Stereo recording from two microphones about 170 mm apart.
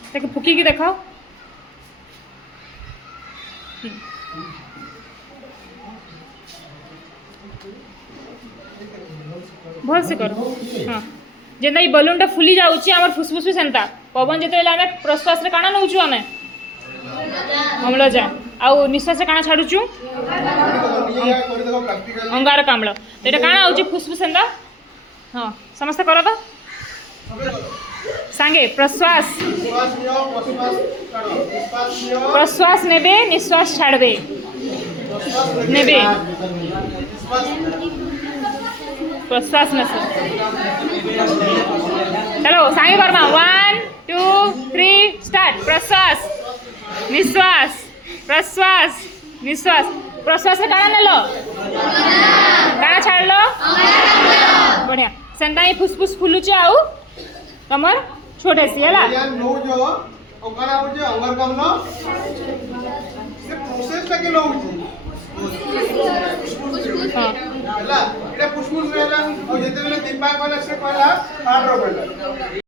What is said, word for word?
তাকে ফুকিয়ে দেখাও। भलसे कर हाँ जेन्ता ये बलूनटा फुली जाऊँच आम फुसफुस भी सेन्ता पवन जो आम प्रश्वास काण नौचु आम अम्लजान आउ निश्वास काण छाड़ुचु अंगारकाम्ल तो ये काण आउची फुसफुस एंता हाँ समस्त कर तो सांगे प्रश्वास प्रश्वास नेबे निश्वास छाड़बे नेबे प्रश्वास न चलो सांगे Karma one two three start प्रश्वास निश्वास प्रश्वास निश्वास प्रश्वास काण नेलो काण छाड़लो बढ़िया सेंता ही फुसफुस फुलुचे आउ तमर छोटे सी है नो जो ओकरा हो जे अंगर कम न से प्रोसेस तक नो हां हला एटा फुसफुस रहला और जेते बेले तीन पाक वाला से कहला हार्ड रो बेला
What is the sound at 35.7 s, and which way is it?
A woman's voice, centre (ahead or behind).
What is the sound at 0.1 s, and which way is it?
A woman's voice, 10° left (ahead or behind).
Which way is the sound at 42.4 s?
10° left (ahead or behind).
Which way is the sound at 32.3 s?
20° left (ahead or behind).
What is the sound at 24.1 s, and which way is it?
A woman's voice, 10° right (ahead or behind).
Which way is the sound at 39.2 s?
5° left (ahead or behind).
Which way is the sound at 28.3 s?
15° left (ahead or behind).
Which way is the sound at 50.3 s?
15° left (ahead or behind).